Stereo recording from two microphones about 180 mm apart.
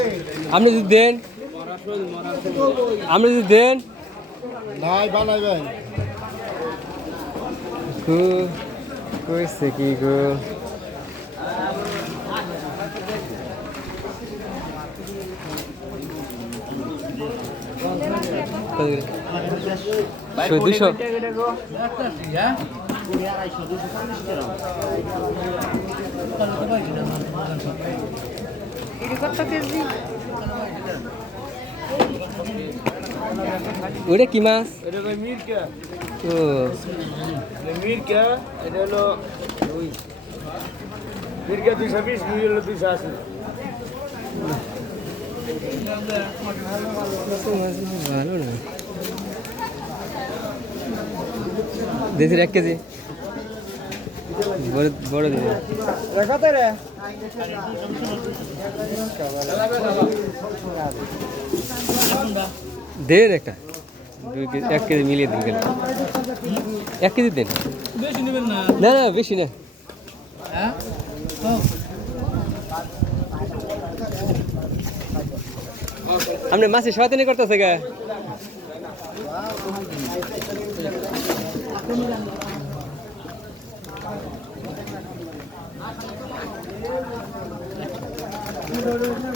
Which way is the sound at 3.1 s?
35° right (ahead or behind).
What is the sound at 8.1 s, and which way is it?
A man's voice, 30° right (ahead or behind).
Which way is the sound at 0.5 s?
35° right (ahead or behind).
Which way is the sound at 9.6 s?
20° right (ahead or behind).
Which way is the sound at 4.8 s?
30° right (ahead or behind).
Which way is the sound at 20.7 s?
25° right (ahead or behind).